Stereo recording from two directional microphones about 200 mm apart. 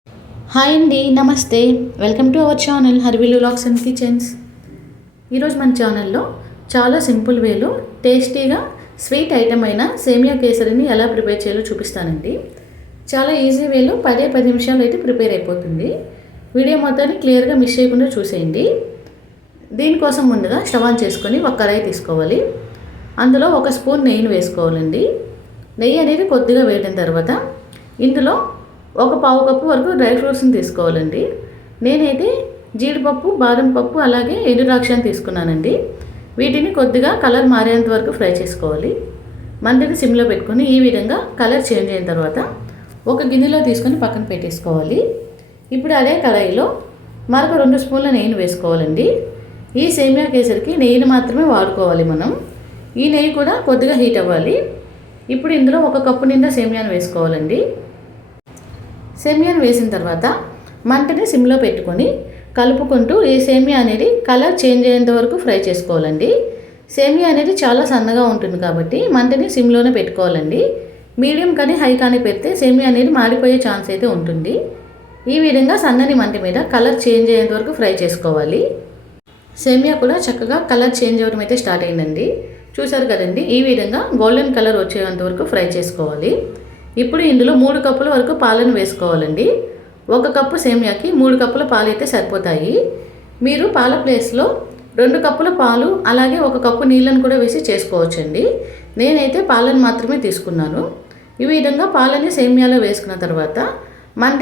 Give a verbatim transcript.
Hi అండి, నమస్తే. Welcome to our channel హర్విల్ vlogs and kitchens. ఈరోజు మన ఛానల్లో చాలా సింపుల్ వేలో టేస్టీగా స్వీట్ ఐటమ్ అయిన సేమియా కేసరిని ఎలా ప్రిపేర్ చేయాలో చూపిస్తానండి. చాలా ఈజీ వేలో పదే పది నిమిషాలు అయితే ప్రిపేర్ అయిపోతుంది. వీడియో మొత్తాన్ని క్లియర్గా మిస్ చేయకుండా చూసేయండి. దీనికోసం ముందుగా స్టవ్ ఆన్ చేసుకొని ఒక కడాయి తీసుకోవాలి. అందులో ఒక స్పూన్ నెయ్యిని వేసుకోవాలండి. నెయ్యి అనేది కొద్దిగా వేడిన తర్వాత ఇందులో ఒక పావు కప్పు వరకు డ్రై ఫ్రూట్స్ని తీసుకోవాలండి. నేనైతే జీడిపప్పు, బాదం పప్పు, అలాగే ఎండు ద్రాక్షని తీసుకున్నానండి. వీటిని కొద్దిగా కలర్ మారేంత వరకు ఫ్రై చేసుకోవాలి. మంటని సిమ్లో పెట్టుకొని ఈ విధంగా కలర్ చేంజ్ అయిన తర్వాత ఒక గిన్నెలో తీసుకొని పక్కన పెట్టేసుకోవాలి. ఇప్పుడు అదే కడాయిలో మరొక రెండు స్పూన్ల నెయ్యిని వేసుకోవాలండి. ఈ సేమియా కేసరికి నెయ్యిని మాత్రమే వాడుకోవాలి మనం. ఈ నెయ్యి కూడా కొద్దిగా హీట్ అవ్వాలి. ఇప్పుడు ఇందులో ఒక కప్పు నిండా సేమియాను వేసుకోవాలండి. సేమియాను వేసిన తర్వాత మంటని సిమ్లో పెట్టుకొని కలుపుకుంటూ ఈ సేమియా అనేది కలర్ చేంజ్ అయ్యేంత వరకు ఫ్రై చేసుకోవాలండి. సేమియా అనేది చాలా సన్నగా ఉంటుంది కాబట్టి మంటని సిమ్లోనే పెట్టుకోవాలండి. మీడియం కానీ హై కానీ పెడితే సేమియా అనేది మాడిపోయే ఛాన్స్ అయితే ఉంటుంది. ఈ విధంగా సన్నని మంట మీద కలర్ చేంజ్ అయ్యేంత వరకు ఫ్రై చేసుకోవాలి. సేమియా కూడా చక్కగా కలర్ చేంజ్ అవ్వడం అయితే స్టార్ట్ అయిందండి. చూసారు కదండి, ఈ విధంగా గోల్డెన్ కలర్ వచ్చేంత వరకు ఫ్రై చేసుకోవాలి. ఇప్పుడు ఇందులో మూడు కప్పుల వరకు పాలను వేసుకోవాలండి. ఒక కప్పు సేమియాకి మూడు కప్పుల పాలు అయితే సరిపోతాయి. మీరు పాల ప్లేస్లో రెండు కప్పుల పాలు అలాగే ఒక కప్పు నీళ్ళను కూడా వేసి చేసుకోవచ్చండి. నేనైతే పాలను మాత్రమే తీసుకున్నాను. ఈ విధంగా పాలని సేమియాలో వేసుకున్న తర్వాత మంట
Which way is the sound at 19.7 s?
15° left (ahead or behind).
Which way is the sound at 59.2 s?
10° left (ahead or behind).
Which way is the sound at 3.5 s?
15° left (ahead or behind).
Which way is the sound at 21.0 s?
15° left (ahead or behind).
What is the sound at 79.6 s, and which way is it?
A woman's voice, 15° left (ahead or behind).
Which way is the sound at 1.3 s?
25° right (ahead or behind).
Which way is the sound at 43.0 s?
20° left (ahead or behind).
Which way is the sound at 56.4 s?
10° left (ahead or behind).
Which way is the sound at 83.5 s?
10° left (ahead or behind).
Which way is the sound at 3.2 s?
5° left (ahead or behind).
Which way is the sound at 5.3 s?
10° left (ahead or behind).